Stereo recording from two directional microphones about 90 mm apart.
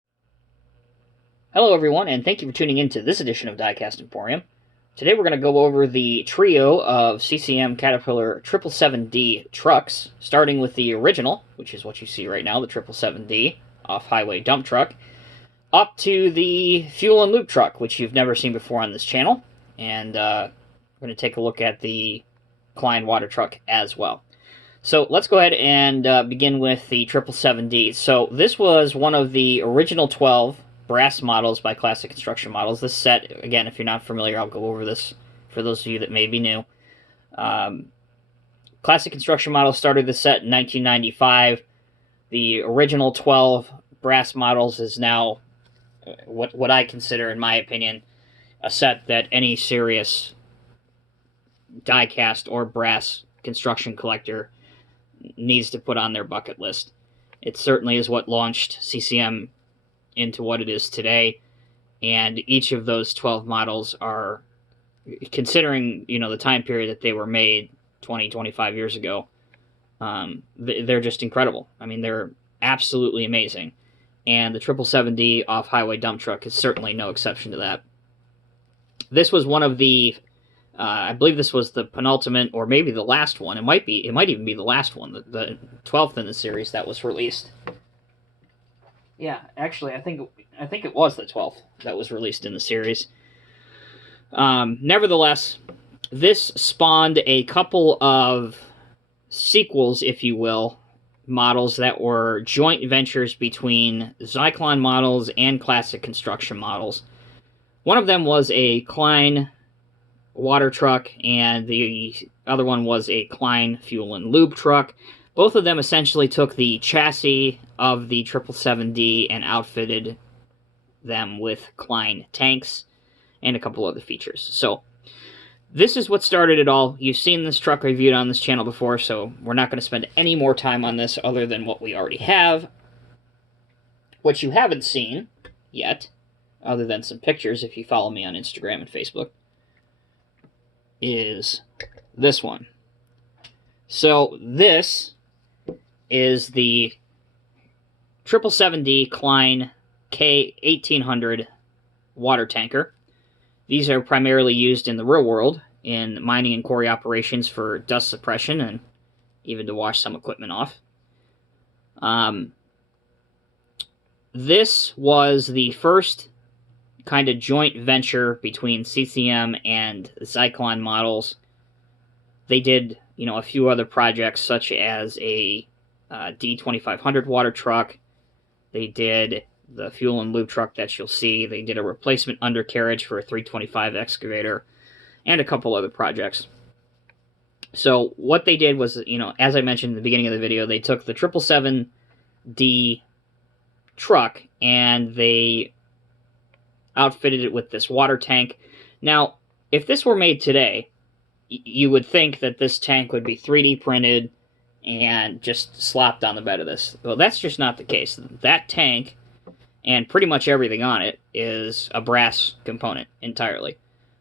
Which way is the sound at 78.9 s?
25° left (ahead or behind).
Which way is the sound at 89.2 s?
10° left (ahead or behind).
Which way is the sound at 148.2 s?
15° left (ahead or behind).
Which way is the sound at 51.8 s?
20° left (ahead or behind).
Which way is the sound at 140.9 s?
55° left (ahead or behind).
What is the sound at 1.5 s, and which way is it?
Speech, 30° left (ahead or behind).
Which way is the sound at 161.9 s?
20° left (ahead or behind).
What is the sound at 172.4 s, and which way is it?
Speech, 20° left (ahead or behind).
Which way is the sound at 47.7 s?
10° left (ahead or behind).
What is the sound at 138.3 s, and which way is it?
Speech, 80° left.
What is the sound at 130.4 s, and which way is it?
Speech, 55° left (ahead or behind).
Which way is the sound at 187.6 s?
25° left (ahead or behind).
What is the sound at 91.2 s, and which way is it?
Speech, 35° left (ahead or behind).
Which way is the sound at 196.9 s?
20° left (ahead or behind).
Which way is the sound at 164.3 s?
20° left (ahead or behind).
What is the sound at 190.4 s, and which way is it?
Speech, 25° left (ahead or behind).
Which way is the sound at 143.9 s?
50° left (ahead or behind).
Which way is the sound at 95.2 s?
20° left (ahead or behind).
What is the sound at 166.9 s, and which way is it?
Speech, 20° left (ahead or behind).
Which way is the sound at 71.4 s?
15° left (ahead or behind).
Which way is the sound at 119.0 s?
25° left (ahead or behind).